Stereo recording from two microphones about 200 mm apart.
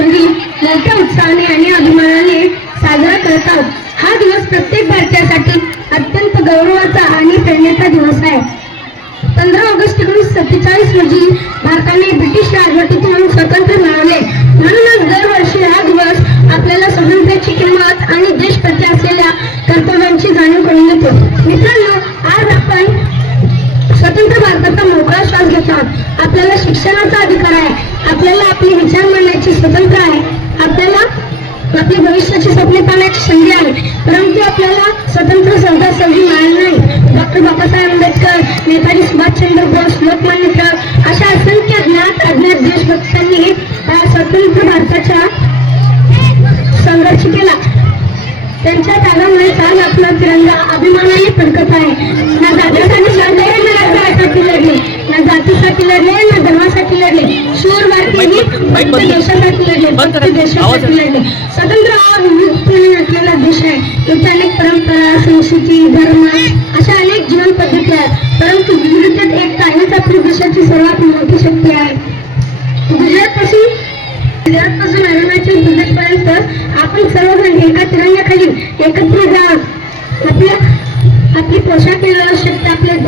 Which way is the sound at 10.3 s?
55° left (ahead or behind).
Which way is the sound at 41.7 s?
55° left (ahead or behind).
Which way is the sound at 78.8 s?
55° left (ahead or behind).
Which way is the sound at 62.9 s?
55° left (ahead or behind).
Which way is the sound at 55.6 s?
55° left (ahead or behind).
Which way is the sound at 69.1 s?
55° left (ahead or behind).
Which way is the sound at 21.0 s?
55° left (ahead or behind).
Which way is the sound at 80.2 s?
55° left (ahead or behind).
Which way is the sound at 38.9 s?
55° left (ahead or behind).